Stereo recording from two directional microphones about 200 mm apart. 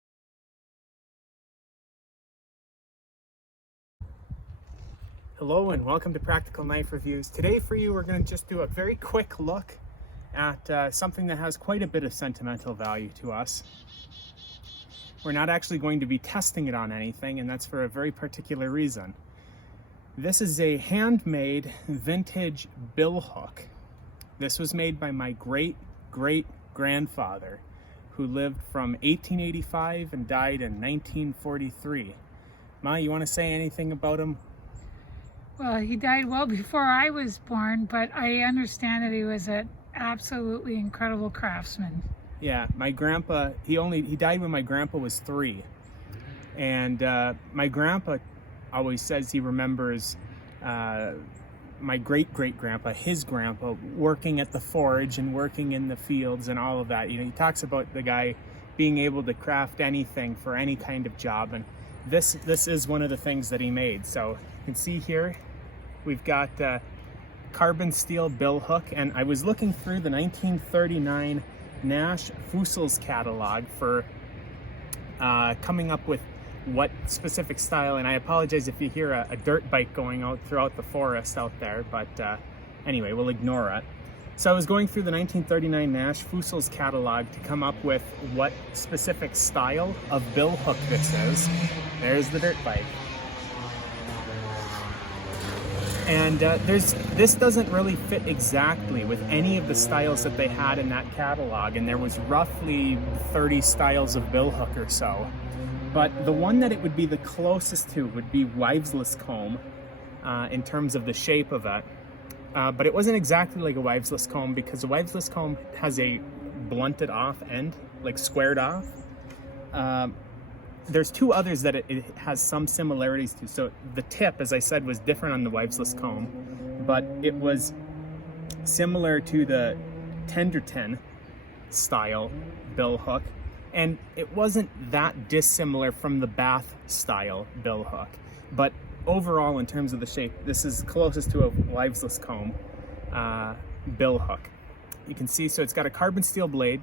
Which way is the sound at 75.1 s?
15° right (ahead or behind).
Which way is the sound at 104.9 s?
20° right (ahead or behind).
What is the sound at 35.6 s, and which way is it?
Speech, 10° left (ahead or behind).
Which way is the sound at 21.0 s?
15° right (ahead or behind).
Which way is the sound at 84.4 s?
15° right (ahead or behind).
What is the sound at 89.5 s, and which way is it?
Speech, 15° right (ahead or behind).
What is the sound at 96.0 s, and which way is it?
Speech, 15° right (ahead or behind).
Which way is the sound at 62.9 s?
20° right (ahead or behind).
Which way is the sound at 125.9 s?
15° right (ahead or behind).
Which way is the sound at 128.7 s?
15° right (ahead or behind).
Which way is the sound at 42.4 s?
20° right (ahead or behind).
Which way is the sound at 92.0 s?
15° right (ahead or behind).